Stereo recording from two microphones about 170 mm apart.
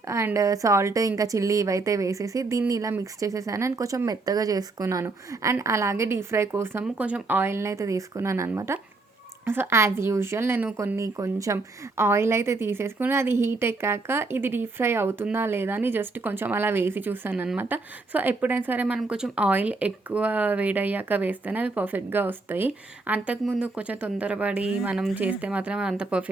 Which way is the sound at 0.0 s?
15° right (ahead or behind).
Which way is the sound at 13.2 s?
15° right (ahead or behind).